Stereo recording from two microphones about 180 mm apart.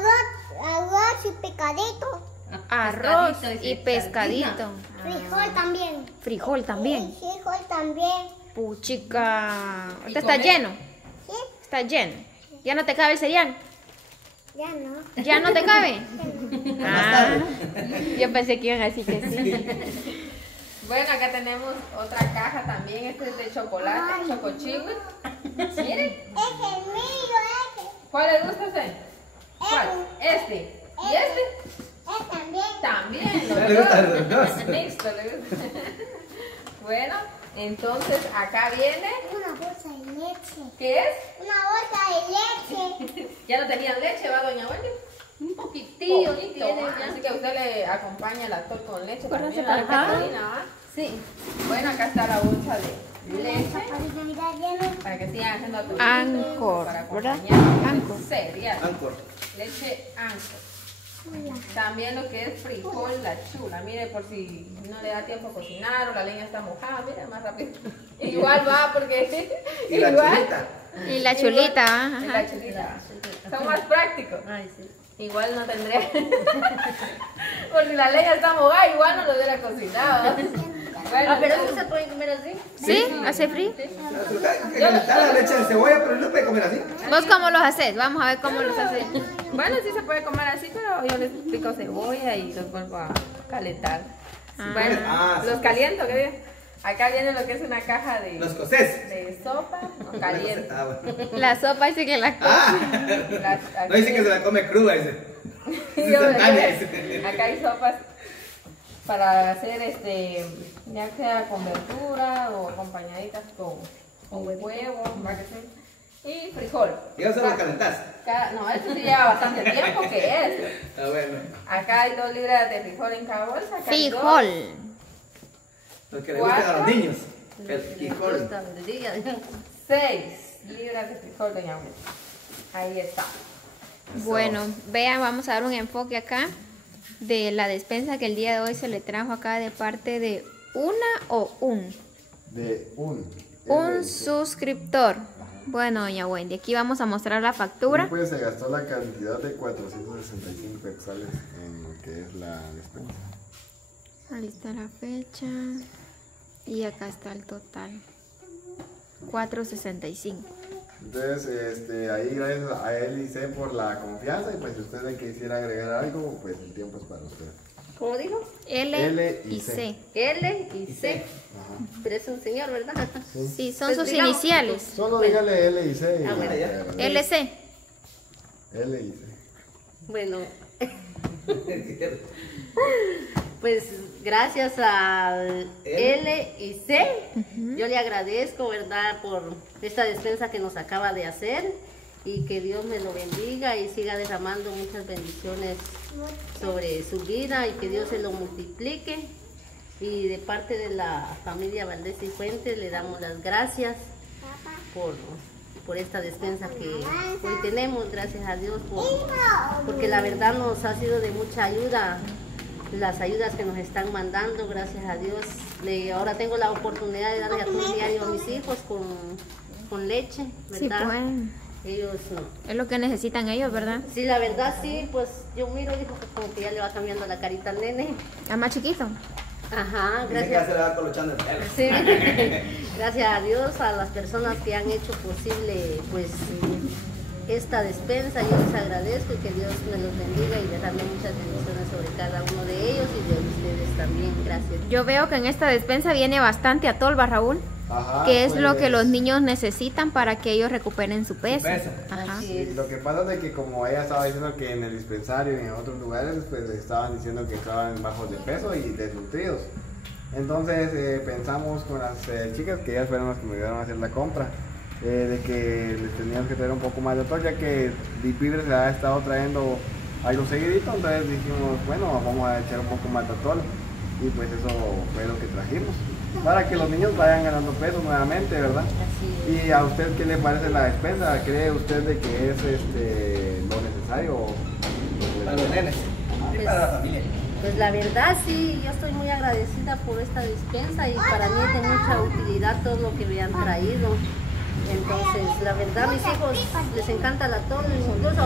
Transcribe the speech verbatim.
Arroz y pescadito. Arroz pescadito y pescadito. Frijol también. Frijol también. Sí, frijol también. Puchica. ¿Este está lleno? Sí. Está lleno. ¿Ya no te cabe el cereal? Ya no. ¿Ya no te cabe? Ya no. Ah, yo pensé que iban a decir que sí. Bueno, acá tenemos otra caja también. Este es de chocolate, ay, Choco Chiwi. Miren. Es el mío, este. ¿Cuál le gusta a usted? ¿Cuál? Este. ¿Y este? Este también. También. Los le gustan los dos. Mixto, le gusta. Bueno, entonces acá viene una bolsa de leche. ¿Qué es? Una bolsa de leche. ¿Ya no tenían leche, va, doña Wendy? Un poquitillo, poquito, así que a usted le acompaña el actor con leche también, a la Catalina, ¿va? Sí. Bueno, acá está la bolsa de leche para que sigan haciendo tu Ancor, para acompañar. Ancor. Cereal. Ancor. Leche Ancor. También lo que es frijol, la chula. Mire, por si no le da tiempo a cocinar o la leña está mojada, mire, más rápido. Igual va, porque y igual. La chulita. Y la chulita, ajá. Y la chulita. Son más prácticos. Ay, sí. Igual no tendría. Por si la leña está mojada, igual no lo hubiera cocinado. Bueno, ah, pero eso se puede comer así. ¿Sí? ¿Sí? ¿Hace frío? Sí. Que le está la leche de cebolla, pero no puede comer así. ¿Vos cómo los haces? Vamos a ver cómo los haces. Bueno, sí se puede comer así, pero yo les pico cebolla y los vuelvo a calentar. Ah. Bueno, ah, los caliento, ¿qué bien? Acá viene lo que es una caja de, los cosés. De sopa, no caliente. Ah, bueno. La sopa dice que la come. Ah, la, no dice que se la come cruda, dice. Acá hay sopas para hacer este, ya sea con verdura o acompañaditas con, con huevo, y frijol. ¿Y eso lo calentás? No, esto sí lleva bastante tiempo que es. Ah, bueno. Acá hay dos libras de frijol en cada bolsa. Acá frijol. Lo que le gusta a los niños. El frijol. Seis libras de frijol, doña Wendy. Ahí está. Bueno, vean, vamos a dar un enfoque acá de la despensa que el día de hoy se le trajo acá de parte de una o un. De un. Un suscriptor. Bueno, doña Wendy, aquí vamos a mostrar la factura. Pues se gastó la cantidad de cuatrocientos sesenta y cinco quetzales en lo que es la despensa. Ahí está la fecha. Y acá está el total. cuatrocientos sesenta y cinco. Entonces, este, ahí gracias a él y C por la confianza. Y pues si usted le quisiera agregar algo, pues el tiempo es para usted. ¿Cómo dijo? L, L y C. C. L y C. C. Ajá. Pero es un señor, ¿verdad? Sí, sí, son pues sus digamos, iniciales. Solo bueno. Dígale L y C. Y ah, bueno. ya, L C. L y C. Bueno. Pues gracias al L y C, uh-huh. yo le agradezco, ¿verdad?, por esta despensa que nos acaba de hacer y que Dios me lo bendiga y siga derramando muchas bendiciones sobre su vida y que Dios se lo multiplique. Y de parte de la familia Valdés y Fuentes le damos las gracias por, por esta despensa que hoy tenemos, gracias a Dios, por, porque la verdad nos ha sido de mucha ayuda. Las ayudas que nos están mandando, gracias a Dios. Le, ahora tengo la oportunidad de darle atún diario a mis hijos con, con leche, ¿verdad? Sí, pues. Ellos no. Es lo que necesitan ellos, ¿verdad? Sí, la verdad sí, pues yo miro, dijo que como que ya le va cambiando la carita al nene. ¿A más chiquito? Ajá, gracias. Se le va colochando el pelo. Sí, gracias a Dios, a las personas que han hecho posible, pues, esta despensa, yo les agradezco y que Dios me los bendiga y derrame muchas bendiciones sobre cada uno de ellos y de ustedes también, gracias. Yo veo que en esta despensa viene bastante atolva, Raúl, Ajá, que es pues, lo que los niños necesitan para que ellos recuperen su peso. Su peso. Ajá. Sí, lo que pasa es que como ella estaba diciendo que en el dispensario y en otros lugares pues estaban diciendo que estaban bajos de peso y desnutridos. Entonces eh, pensamos con las eh, chicas que ellas fueron las que me ayudaron a hacer la compra. Eh, de que les teníamos que traer un poco más de atol, ya que Deep se ha estado trayendo algo seguidito, entonces dijimos, bueno, vamos a echar un poco más de atol, y pues eso fue lo que trajimos, para que los niños vayan ganando peso nuevamente, ¿verdad? Así. ¿Y a usted qué le parece la despensa? ¿Cree usted de que es este, lo necesario? Para los nenes y para la familia. Pues la verdad sí, yo estoy muy agradecida por esta despensa y para mí es de mucha utilidad todo lo que me han traído. Entonces, la verdad, mis hijos les encanta el atol, incluso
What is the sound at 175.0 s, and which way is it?
A man's voice, 45° left (ahead or behind).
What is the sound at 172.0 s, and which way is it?
A woman's voice, 5° left (ahead or behind).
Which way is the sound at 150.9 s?
10° left (ahead or behind).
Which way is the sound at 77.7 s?
15° left (ahead or behind).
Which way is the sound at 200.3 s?
5° left (ahead or behind).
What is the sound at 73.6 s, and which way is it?
Speech, 10° left (ahead or behind).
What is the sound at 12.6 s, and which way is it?
A woman's voice, centre (ahead or behind).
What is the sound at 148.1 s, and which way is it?
Speech, 20° left (ahead or behind).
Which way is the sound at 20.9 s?
30° left (ahead or behind).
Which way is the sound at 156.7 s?
Centre (ahead or behind).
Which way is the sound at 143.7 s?
Centre (ahead or behind).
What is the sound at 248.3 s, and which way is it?
A woman's voice, centre (ahead or behind).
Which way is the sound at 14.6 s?
45° left (ahead or behind).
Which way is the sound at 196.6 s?
10° left (ahead or behind).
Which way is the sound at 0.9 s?
15° right (ahead or behind).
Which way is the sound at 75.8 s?
15° left (ahead or behind).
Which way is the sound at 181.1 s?
Centre (ahead or behind).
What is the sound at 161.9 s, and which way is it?
Speech, 15° left (ahead or behind).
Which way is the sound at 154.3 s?
Centre (ahead or behind).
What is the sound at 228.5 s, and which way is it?
A woman's voice, 15° right (ahead or behind).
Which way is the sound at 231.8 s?
5° left (ahead or behind).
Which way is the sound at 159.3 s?
5° left (ahead or behind).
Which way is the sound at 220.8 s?
15° left (ahead or behind).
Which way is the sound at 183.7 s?
10° left (ahead or behind).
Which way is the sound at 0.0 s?
35° right (ahead or behind).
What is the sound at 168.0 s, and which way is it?
A woman's voice, 5° left (ahead or behind).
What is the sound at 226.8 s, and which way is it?
A woman's voice, 10° left (ahead or behind).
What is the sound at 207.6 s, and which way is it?
A woman's voice, 10° left (ahead or behind).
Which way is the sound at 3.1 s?
Centre (ahead or behind).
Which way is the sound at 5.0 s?
40° left (ahead or behind).